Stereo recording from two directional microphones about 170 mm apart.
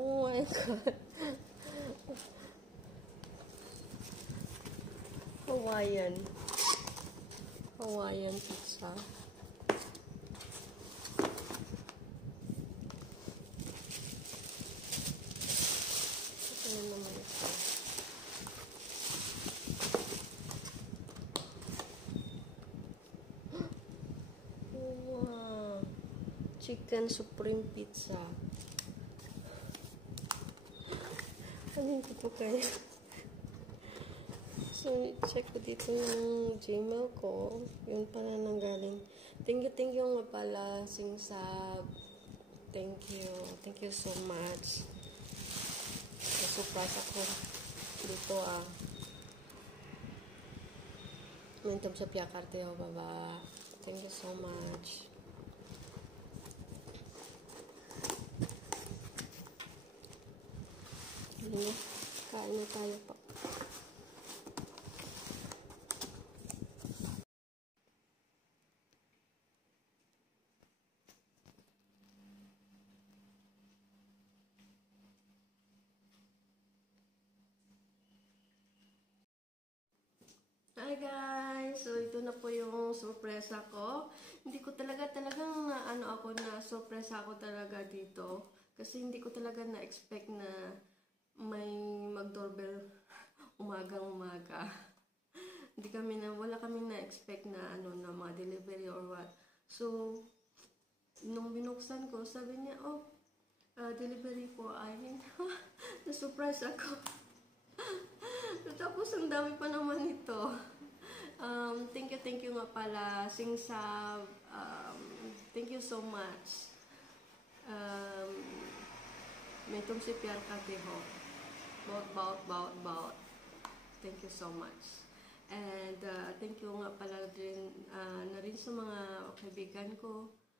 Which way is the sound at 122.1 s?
10° right (ahead or behind).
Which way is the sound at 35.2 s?
30° right (ahead or behind).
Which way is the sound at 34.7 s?
30° right (ahead or behind).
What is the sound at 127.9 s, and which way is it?
Speech, 5° right (ahead or behind).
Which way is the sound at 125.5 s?
5° right (ahead or behind).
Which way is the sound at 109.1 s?
5° right (ahead or behind).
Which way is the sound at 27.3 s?
25° right (ahead or behind).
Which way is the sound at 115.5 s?
5° right (ahead or behind).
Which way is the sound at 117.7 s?
5° right (ahead or behind).